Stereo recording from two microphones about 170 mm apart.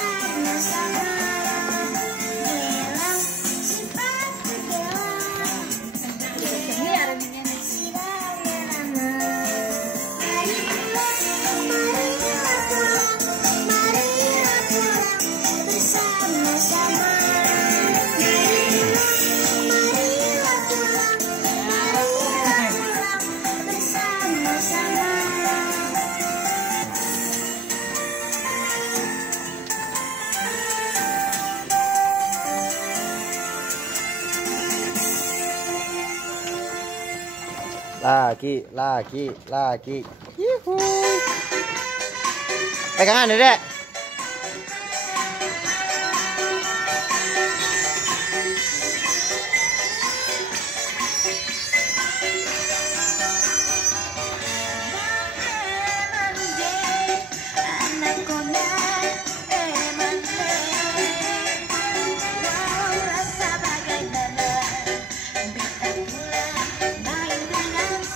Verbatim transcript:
Lagi, lagi, lagi. Yuhu. Pegangan, Dedek.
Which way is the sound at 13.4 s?
35° right (ahead or behind).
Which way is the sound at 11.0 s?
5° right (ahead or behind).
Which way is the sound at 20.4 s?
20° right (ahead or behind).